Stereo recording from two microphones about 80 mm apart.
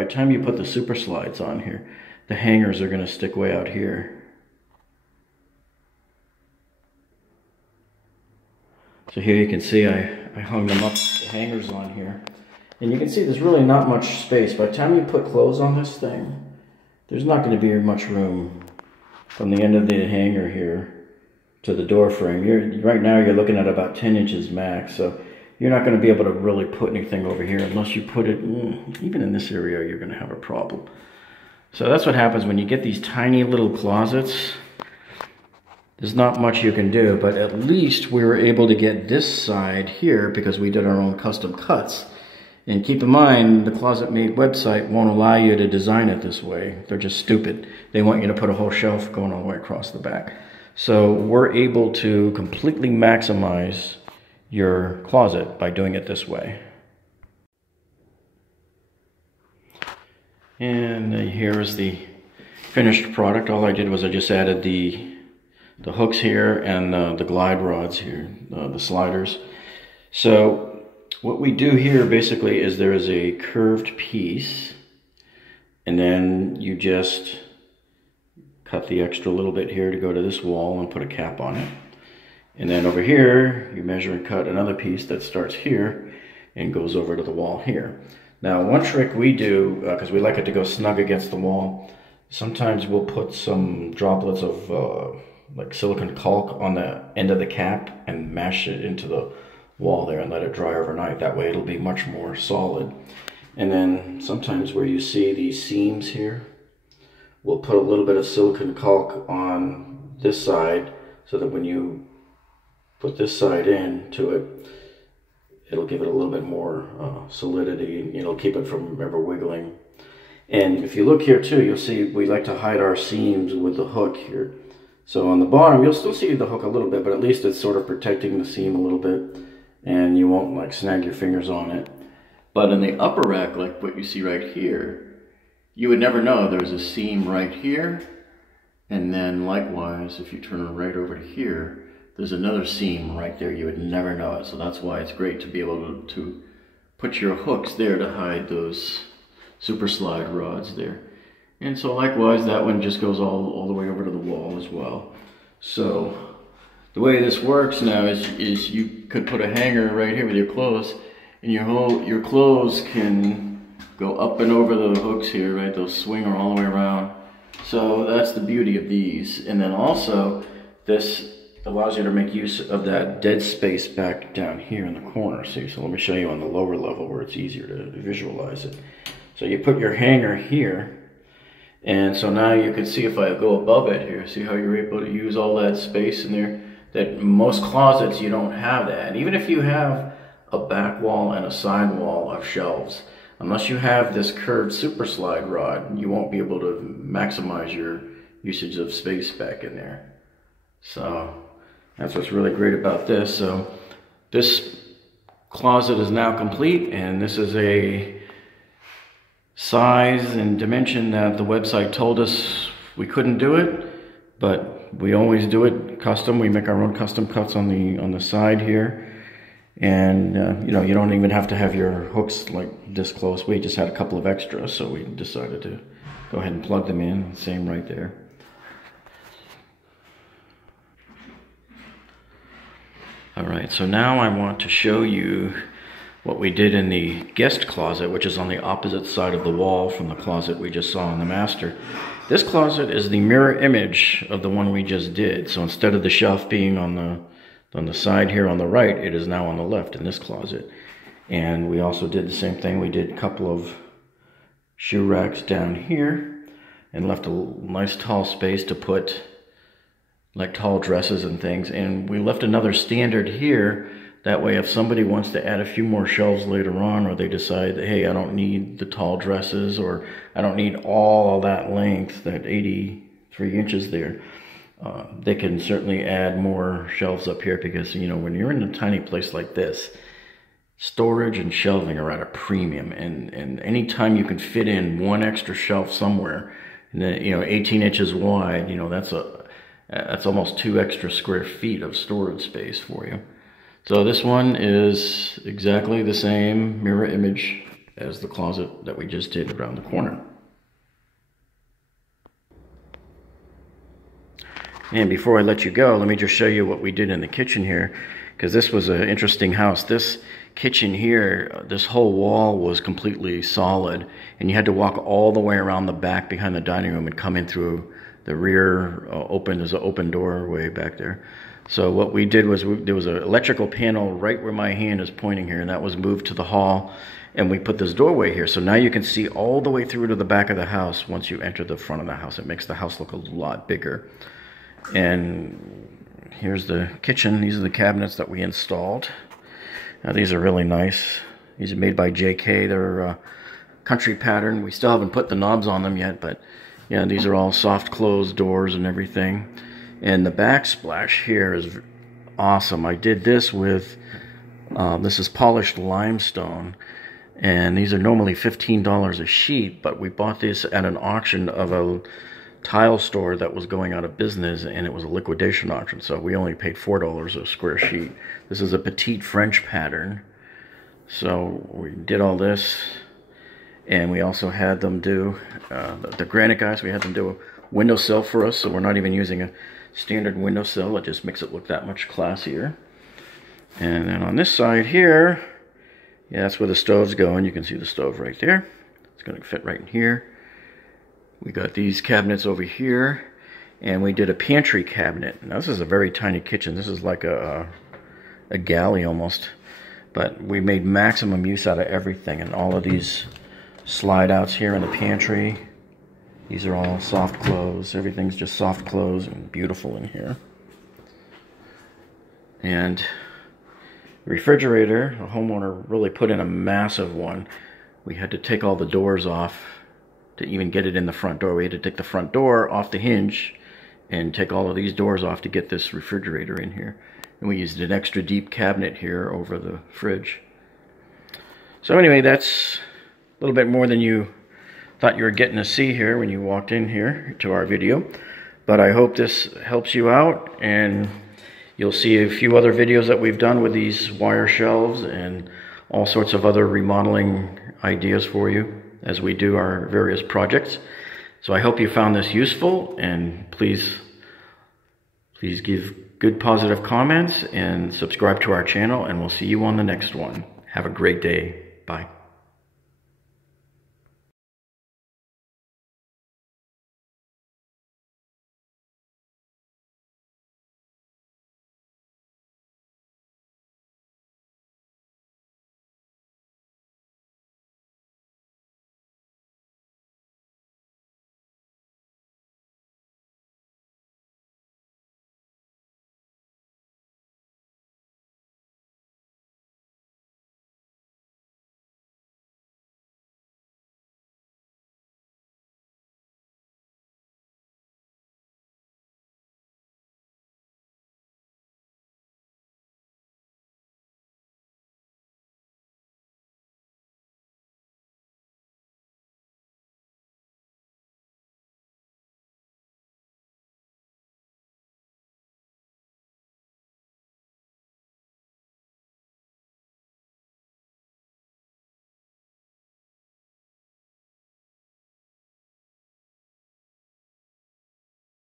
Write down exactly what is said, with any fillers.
By the time you put the super slides on here, the hangers are going to stick way out here. So here you can see I, I hung them up, the hangers on here. And you can see there's really not much space. By the time you put clothes on this thing, there's not going to be much room from the end of the hanger here to the door frame. You're, right now you're looking at about ten inches max. So you're not going to be able to really put anything over here unless you put it, even in this area, you're going to have a problem. So that's what happens when you get these tiny little closets. There's not much you can do, but at least we were able to get this side here because we did our own custom cuts. And keep in mind, the Closet Made website won't allow you to design it this way. They're just stupid. They want you to put a whole shelf going all the way across the back. So we're able to completely maximize your closet by doing it this way. And here is the finished product. All I did was I just added the the hooks here and uh, the glide rods here, uh, the sliders. So what we do here basically is there is a curved piece, and then you just cut the extra little bit here to go to this wall and put a cap on it. And then over here, you measure and cut another piece that starts here and goes over to the wall here. Now, one trick we do, because uh, we like it to go snug against the wall, sometimes we'll put some droplets of uh, like silicone caulk on the end of the cap and mash it into the wall there and let it dry overnight. That way it'll be much more solid. And then sometimes where you see these seams here, we'll put a little bit of silicone caulk on this side so that when you put this side into it, it'll give it a little bit more uh, solidity, and it'll keep it from ever wiggling. And if you look here too, you'll see we like to hide our seams with the hook here. So on the bottom, you'll still see the hook a little bit, but at least it's sort of protecting the seam a little bit, and you won't like snag your fingers on it. But in the upper rack, like what you see right here, you would never know there's a seam right here. And then likewise, if you turn it right over to here, there's another seam right there. You would never know it. So that's why it's great to be able to, to put your hooks there to hide those super slide rods there. And so likewise, that one just goes all, all the way over to the wall as well. So the way this works now is, is you could put a hanger right here with your clothes, and your whole your clothes can go up and over the hooks here, right? They'll swing all the way around. So that's the beauty of these. And then also, this allows you to make use of that dead space back down here in the corner. See, so let me show you on the lower level where it's easier to visualize it. So you put your hanger here, and so now you can see if I go above it here, see how you're able to use all that space in there? That most closets you don't have that. And even if you have a back wall and a side wall of shelves, unless you have this curved super slide rod, you won't be able to maximize your usage of space back in there. So that's what's really great about this. So this closet is now complete, and this is a size and dimension that the website told us we couldn't do it, but we always do it custom. We make our own custom cuts on the on the side here. And uh, you know, you don't even have to have your hooks like this close. We just had a couple of extras, so we decided to go ahead and plug them in. Same right there. All right, so now I want to show you what we did in the guest closet, which is on the opposite side of the wall from the closet we just saw in the master. This closet is the mirror image of the one we just did. So instead of the shelf being on the on the side here on the right, it is now on the left in this closet. And we also did the same thing. We did a couple of shoe racks down here and left a nice tall space to put like tall dresses and things. And we left another standard here. That way if somebody wants to add a few more shelves later on, or they decide that, hey, I don't need the tall dresses, or I don't need all that length, that eighty-three inches there, Uh, they can certainly add more shelves up here, because, you know, when you're in a tiny place like this, Storage and shelving are at a premium, and, and anytime you can fit in one extra shelf somewhere, and then, you know, eighteen inches wide, you know, that's a that's almost two extra square feet of storage space for you. So this one is exactly the same mirror image as the closet that we just did around the corner. And before I let you go, let me just show you what we did in the kitchen here, because this was an interesting house. This kitchen here, this whole wall was completely solid, and you had to walk all the way around the back behind the dining room and come in through the rear uh, open. There's an open doorway back there. So what we did was we, there was an electrical panel right where my hand is pointing here, and that was moved to the hall, and we put this doorway here. So now you can see all the way through to the back of the house once you enter the front of the house. It makes the house look a lot bigger. And here's the kitchen. These are the cabinets that we installed. Now these are really nice. These are made by J K. They're uh, country pattern. We still haven't put the knobs on them yet, but yeah, these are all soft closed doors and everything. And the backsplash here is awesome. I did this with, uh, this is polished limestone, and these are normally fifteen dollars a sheet, but we bought this at an auction of a tile store that was going out of business, and it was a liquidation auction, so we only paid four dollars a square sheet. This is a petite French pattern. So we did all this, and we also had them do, uh, the, the granite guys, we had them do a windowsill for us, so we're not even using a standard windowsill. It just makes it look that much classier. And then on this side here, yeah, that's where the stoves go, and you can see the stove right there. It's going to fit right in here. We got these cabinets over here, and we did a pantry cabinet. Now this is a very tiny kitchen. This is like a, a galley almost, but we made maximum use out of everything. And all of these slide outs here in the pantry, these are all soft close. Everything's just soft close and beautiful in here. And the refrigerator, the homeowner really put in a massive one. We had to take all the doors off to even get it in the front door. We had to take the front door off the hinge and take all of these doors off to get this refrigerator in here. And we used an extra deep cabinet here over the fridge. So anyway, that's a little bit more than you thought you were getting to see here when you walked in here to our video. But I hope this helps you out, and you'll see a few other videos that we've done with these wire shelves and all sorts of other remodeling ideas for you as we do our various projects. So I hope you found this useful, and please, please give good positive comments and subscribe to our channel, and we'll see you on the next one. Have a great day. Bye.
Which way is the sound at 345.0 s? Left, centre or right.
Right.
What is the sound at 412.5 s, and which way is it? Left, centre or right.
Speech, right.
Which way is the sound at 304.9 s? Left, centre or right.
Right.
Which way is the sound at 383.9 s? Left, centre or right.
Right.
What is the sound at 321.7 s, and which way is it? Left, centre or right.
Speech, right.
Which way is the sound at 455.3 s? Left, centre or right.
Right.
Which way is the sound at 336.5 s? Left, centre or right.
Right.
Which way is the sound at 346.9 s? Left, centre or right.
Right.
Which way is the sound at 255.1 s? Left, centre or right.
Right.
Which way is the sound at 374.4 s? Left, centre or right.
Right.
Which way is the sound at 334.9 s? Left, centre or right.
Right.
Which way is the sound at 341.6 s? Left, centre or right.
Right.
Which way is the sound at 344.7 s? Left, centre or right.
Right.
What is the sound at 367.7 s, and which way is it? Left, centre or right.
Speech, right.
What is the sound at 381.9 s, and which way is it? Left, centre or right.
Speech, centre.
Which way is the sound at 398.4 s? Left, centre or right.
Right.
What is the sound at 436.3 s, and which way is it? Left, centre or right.
Speech, right.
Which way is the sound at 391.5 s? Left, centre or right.
Right.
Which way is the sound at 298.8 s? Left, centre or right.
Centre.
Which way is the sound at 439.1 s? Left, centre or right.
Centre.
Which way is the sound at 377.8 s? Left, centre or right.
Right.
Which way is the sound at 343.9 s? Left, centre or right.
Right.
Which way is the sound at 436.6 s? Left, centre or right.
Right.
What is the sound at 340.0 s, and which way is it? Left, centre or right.
Speech, right.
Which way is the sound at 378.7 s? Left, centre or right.
Right.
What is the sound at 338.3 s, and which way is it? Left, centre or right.
Speech, right.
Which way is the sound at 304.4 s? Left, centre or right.
Right.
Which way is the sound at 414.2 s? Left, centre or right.
Right.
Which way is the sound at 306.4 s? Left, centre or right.
Right.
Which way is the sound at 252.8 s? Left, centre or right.
Right.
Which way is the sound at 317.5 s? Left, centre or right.
Right.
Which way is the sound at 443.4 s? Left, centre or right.
Right.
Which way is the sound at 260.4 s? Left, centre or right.
Centre.